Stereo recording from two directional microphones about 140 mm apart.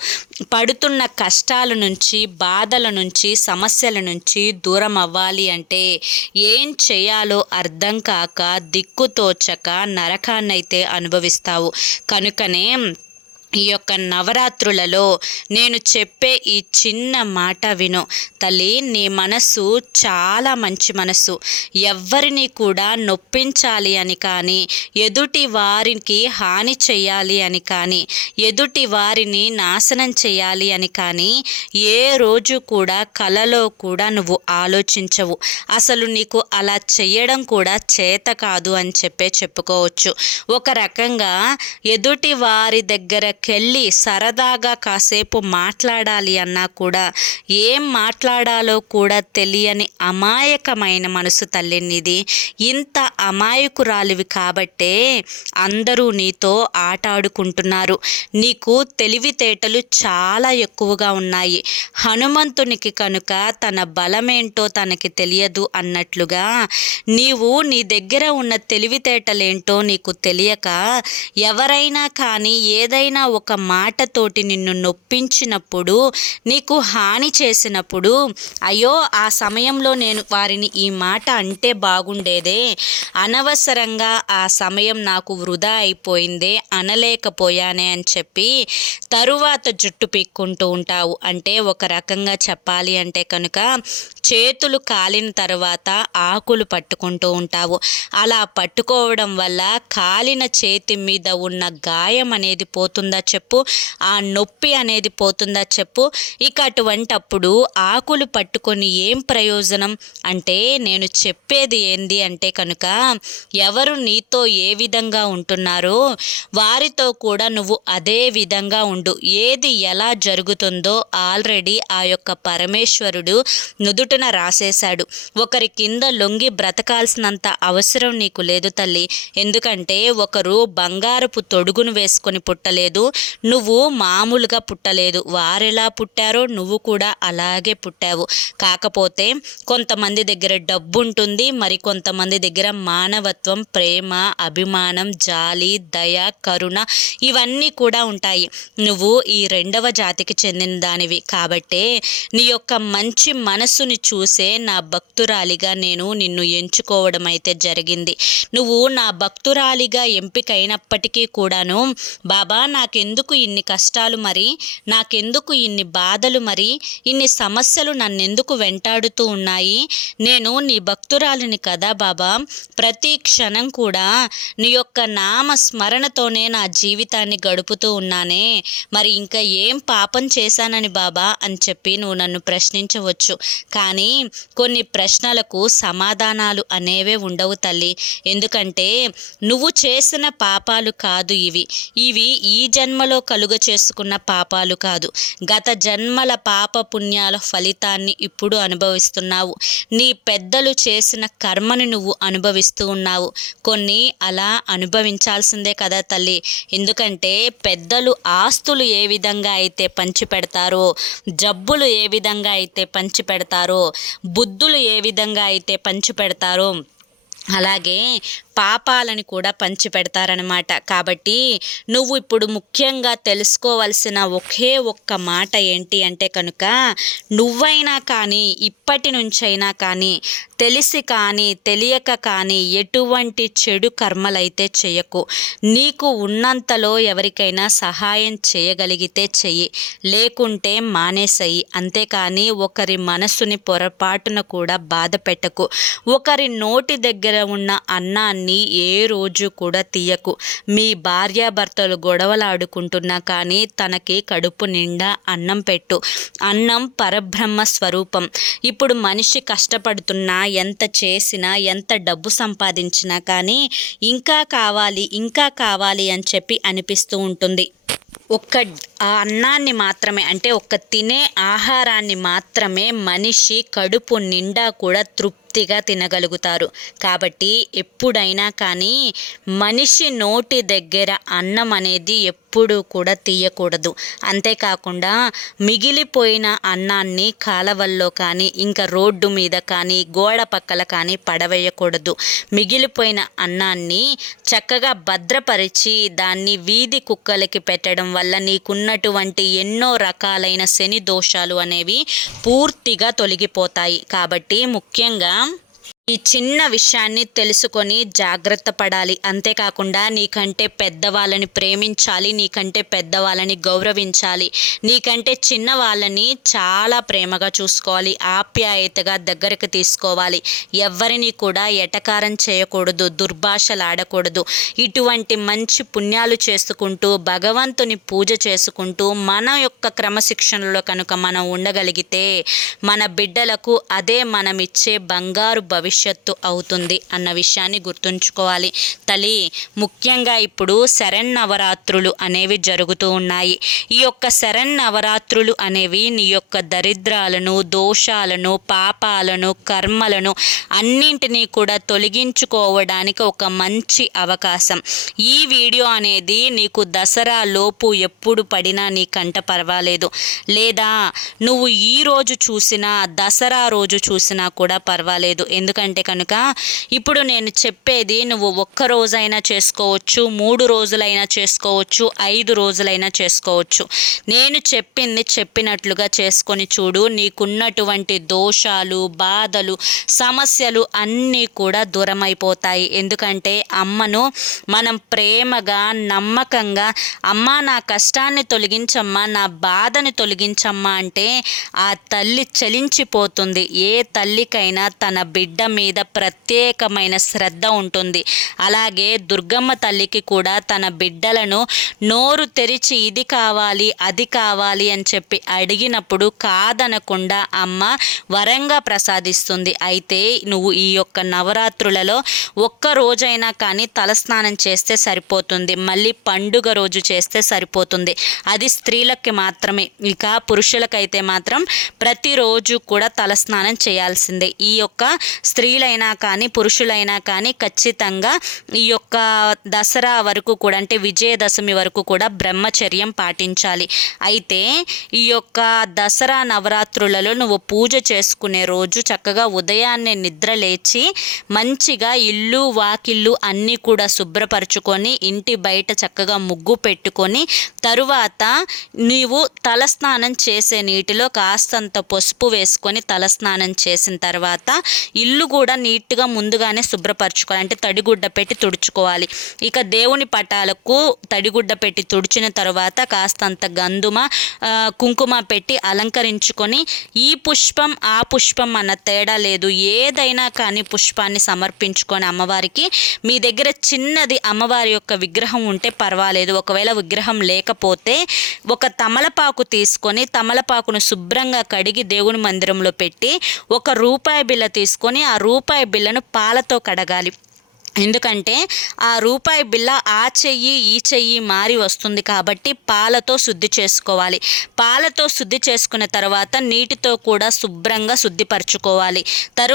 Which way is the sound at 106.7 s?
50° left (ahead or behind).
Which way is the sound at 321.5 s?
25° left (ahead or behind).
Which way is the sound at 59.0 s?
35° left (ahead or behind).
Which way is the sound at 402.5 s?
25° left (ahead or behind).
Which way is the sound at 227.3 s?
40° left (ahead or behind).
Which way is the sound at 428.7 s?
30° left (ahead or behind).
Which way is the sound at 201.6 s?
50° left (ahead or behind).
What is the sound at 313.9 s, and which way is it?
Speech, 30° left (ahead or behind).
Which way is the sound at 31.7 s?
55° left (ahead or behind).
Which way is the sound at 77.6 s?
45° left (ahead or behind).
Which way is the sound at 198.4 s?
40° left (ahead or behind).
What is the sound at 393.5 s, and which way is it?
A woman's voice, 25° left (ahead or behind).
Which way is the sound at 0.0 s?
40° left (ahead or behind).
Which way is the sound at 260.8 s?
15° left (ahead or behind).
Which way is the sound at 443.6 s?
40° left (ahead or behind).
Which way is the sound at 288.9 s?
35° left (ahead or behind).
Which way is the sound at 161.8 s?
35° left (ahead or behind).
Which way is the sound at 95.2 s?
35° left (ahead or behind).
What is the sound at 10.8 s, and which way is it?
Speech, 50° left (ahead or behind).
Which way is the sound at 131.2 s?
45° left (ahead or behind).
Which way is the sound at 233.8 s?
35° left (ahead or behind).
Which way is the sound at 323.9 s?
25° left (ahead or behind).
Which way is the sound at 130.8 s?
30° left (ahead or behind).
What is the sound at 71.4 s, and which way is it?
Speech, 30° left (ahead or behind).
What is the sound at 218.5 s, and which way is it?
A woman's voice, 5° left (ahead or behind).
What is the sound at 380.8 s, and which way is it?
Speech, 25° left (ahead or behind).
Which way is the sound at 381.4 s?
35° left (ahead or behind).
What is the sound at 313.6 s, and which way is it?
Speech, 45° left (ahead or behind).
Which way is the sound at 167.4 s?
30° left (ahead or behind).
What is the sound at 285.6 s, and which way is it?
Speech, 25° left (ahead or behind).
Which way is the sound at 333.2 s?
20° left (ahead or behind).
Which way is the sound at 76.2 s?
30° left (ahead or behind).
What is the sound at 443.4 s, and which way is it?
A woman's voice, 25° left (ahead or behind).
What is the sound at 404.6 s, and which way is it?
Speech, 25° left (ahead or behind).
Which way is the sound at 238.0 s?
15° left (ahead or behind).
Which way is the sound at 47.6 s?
35° left (ahead or behind).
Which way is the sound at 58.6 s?
45° left (ahead or behind).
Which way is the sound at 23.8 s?
35° left (ahead or behind).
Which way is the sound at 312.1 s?
25° left (ahead or behind).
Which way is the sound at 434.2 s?
30° left (ahead or behind).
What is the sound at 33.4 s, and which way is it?
Speech, 50° left (ahead or behind).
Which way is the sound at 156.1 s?
40° left (ahead or behind).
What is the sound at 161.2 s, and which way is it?
Speech, 50° left (ahead or behind).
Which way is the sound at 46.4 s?
45° left (ahead or behind).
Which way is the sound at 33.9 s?
35° left (ahead or behind).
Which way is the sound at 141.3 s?
30° left (ahead or behind).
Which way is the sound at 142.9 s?
30° left (ahead or behind).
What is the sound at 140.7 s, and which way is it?
Speech, 40° left (ahead or behind).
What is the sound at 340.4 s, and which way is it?
Speech, 40° left (ahead or behind).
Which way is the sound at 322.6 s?
30° left (ahead or behind).